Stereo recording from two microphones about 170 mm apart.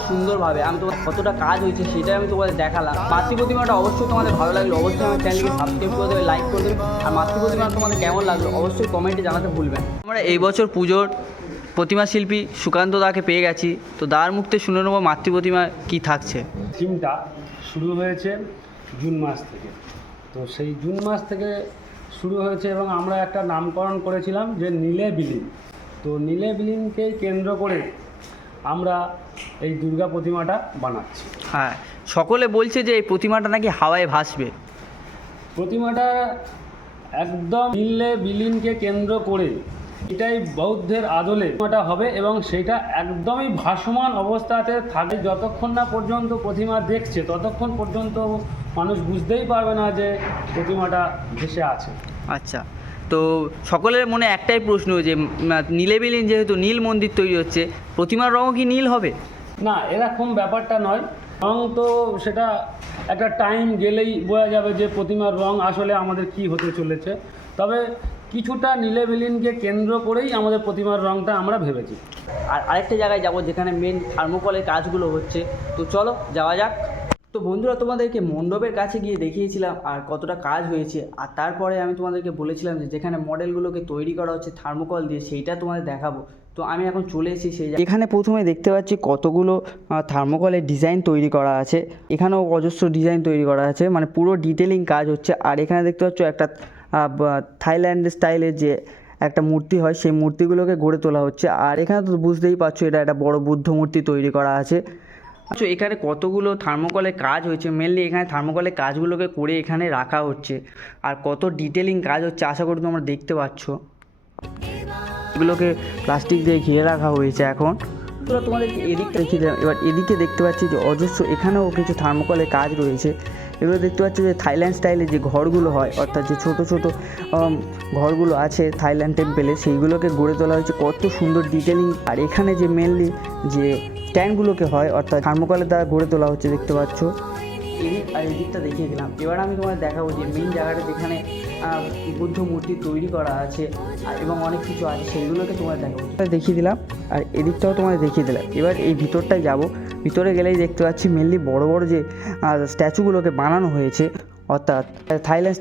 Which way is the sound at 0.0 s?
Centre (ahead or behind).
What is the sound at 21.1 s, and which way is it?
Speech, 25° right (ahead or behind).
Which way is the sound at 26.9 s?
20° right (ahead or behind).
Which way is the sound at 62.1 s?
25° right (ahead or behind).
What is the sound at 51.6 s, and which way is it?
A man's voice, 10° right (ahead or behind).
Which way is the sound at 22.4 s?
30° right (ahead or behind).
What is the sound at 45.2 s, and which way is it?
A man's voice, 25° right (ahead or behind).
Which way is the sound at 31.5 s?
5° right (ahead or behind).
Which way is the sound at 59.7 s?
30° right (ahead or behind).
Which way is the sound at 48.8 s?
30° right (ahead or behind).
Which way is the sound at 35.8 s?
30° right (ahead or behind).